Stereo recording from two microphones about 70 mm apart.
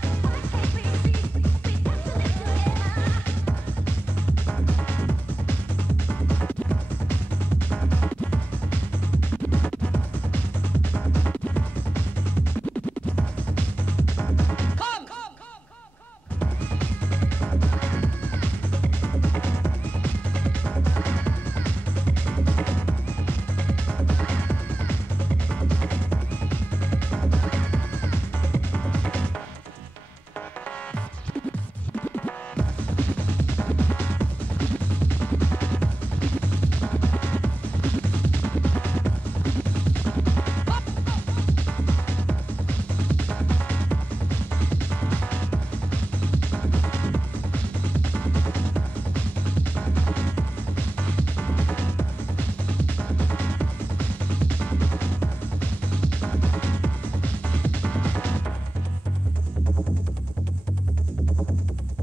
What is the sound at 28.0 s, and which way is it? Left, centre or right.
Music, left.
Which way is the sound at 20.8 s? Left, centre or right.
Left.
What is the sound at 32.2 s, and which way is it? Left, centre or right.
Music, left.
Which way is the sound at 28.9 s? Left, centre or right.
Centre.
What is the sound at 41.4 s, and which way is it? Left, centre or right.
Music, left.